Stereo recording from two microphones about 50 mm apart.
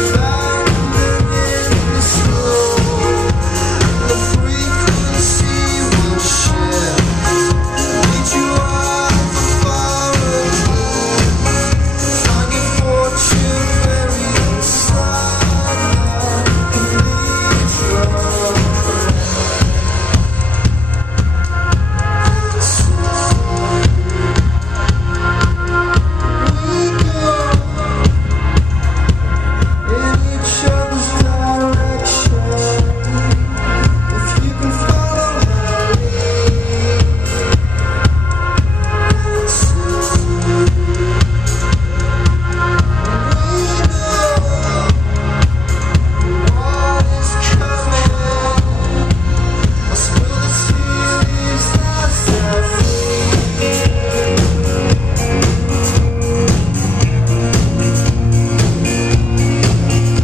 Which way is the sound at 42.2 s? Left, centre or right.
Centre.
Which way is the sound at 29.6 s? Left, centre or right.
Left.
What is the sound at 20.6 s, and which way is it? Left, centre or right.
Music, left.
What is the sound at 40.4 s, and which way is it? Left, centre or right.
Music, centre.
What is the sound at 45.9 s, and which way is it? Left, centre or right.
Music, centre.